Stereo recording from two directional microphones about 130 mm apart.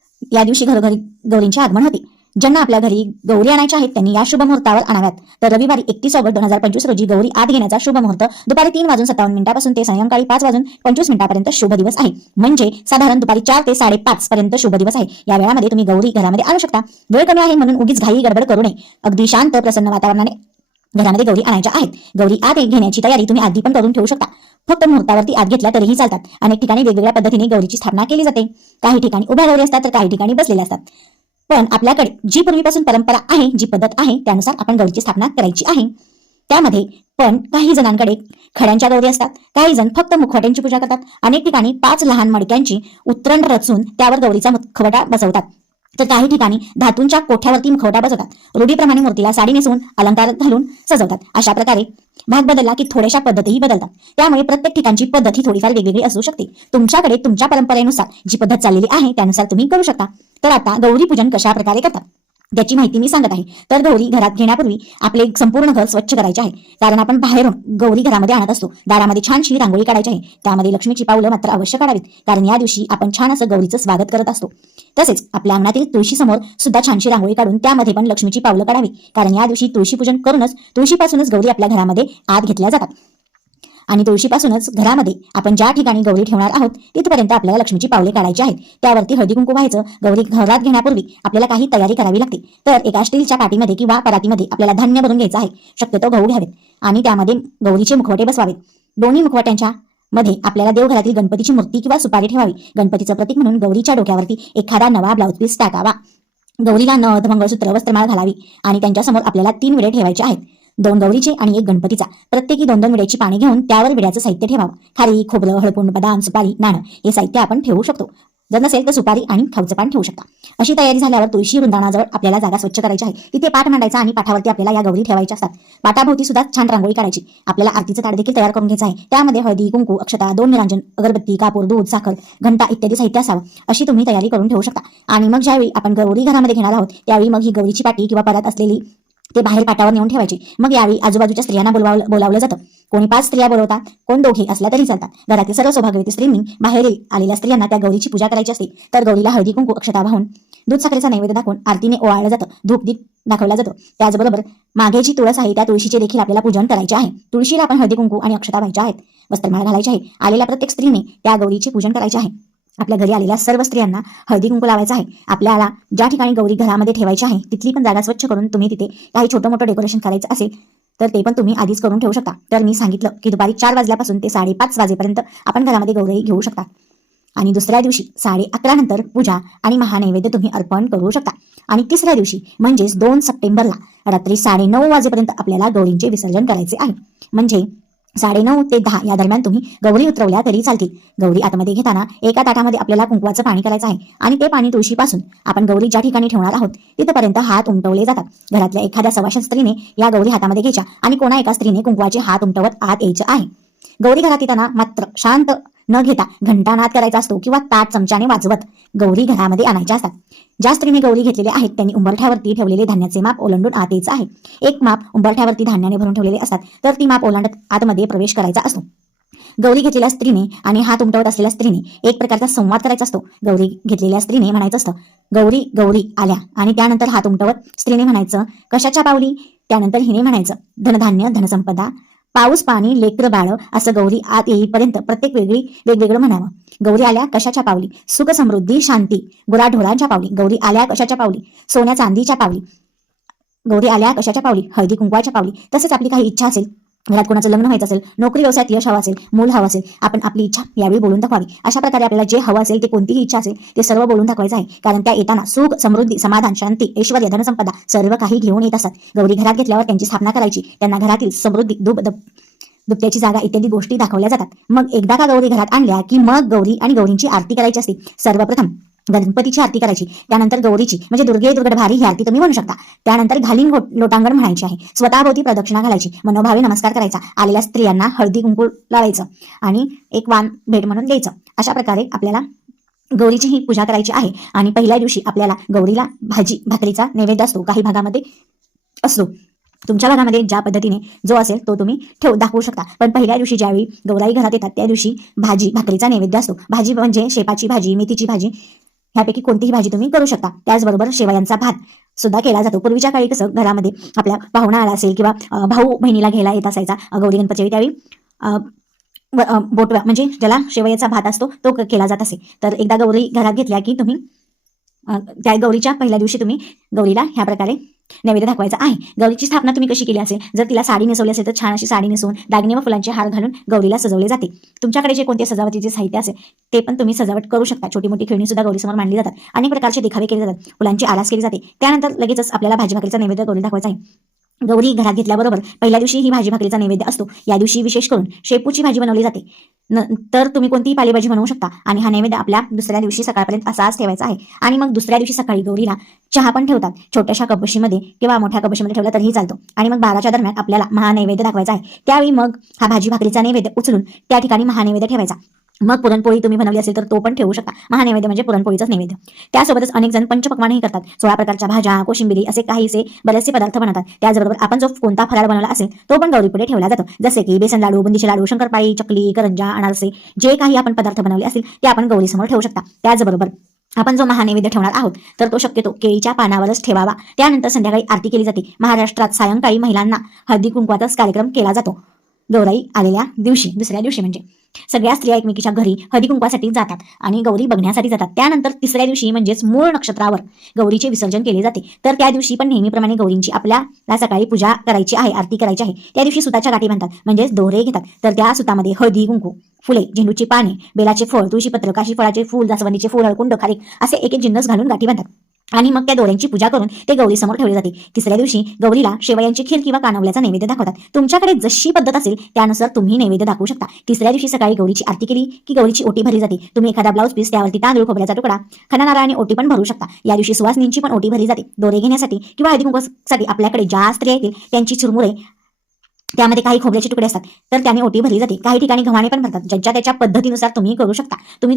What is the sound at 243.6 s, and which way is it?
A woman's voice, 30° right (ahead or behind).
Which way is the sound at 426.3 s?
20° right (ahead or behind).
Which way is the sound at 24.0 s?
40° right (ahead or behind).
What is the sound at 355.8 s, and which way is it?
Speech, 10° right (ahead or behind).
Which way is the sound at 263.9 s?
25° right (ahead or behind).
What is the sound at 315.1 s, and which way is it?
A woman's voice, 10° right (ahead or behind).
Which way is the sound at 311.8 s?
20° right (ahead or behind).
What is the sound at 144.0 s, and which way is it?
A woman's voice, 40° right (ahead or behind).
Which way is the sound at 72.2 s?
35° right (ahead or behind).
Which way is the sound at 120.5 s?
35° right (ahead or behind).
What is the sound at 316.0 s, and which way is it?
A woman's voice, 20° right (ahead or behind).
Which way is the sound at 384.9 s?
15° right (ahead or behind).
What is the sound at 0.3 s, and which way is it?
A woman's voice, 35° right (ahead or behind).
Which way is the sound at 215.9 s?
30° right (ahead or behind).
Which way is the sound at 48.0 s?
40° right (ahead or behind).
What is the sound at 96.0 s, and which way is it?
Speech, 40° right (ahead or behind).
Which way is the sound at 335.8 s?
20° right (ahead or behind).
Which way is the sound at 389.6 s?
Centre (ahead or behind).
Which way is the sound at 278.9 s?
25° right (ahead or behind).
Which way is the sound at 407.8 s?
20° right (ahead or behind).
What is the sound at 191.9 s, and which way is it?
Speech, 30° right (ahead or behind).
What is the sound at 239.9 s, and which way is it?
A woman's voice, 30° right (ahead or behind).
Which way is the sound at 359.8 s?
10° right (ahead or behind).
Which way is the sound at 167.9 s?
25° right (ahead or behind).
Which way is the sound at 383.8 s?
Centre (ahead or behind).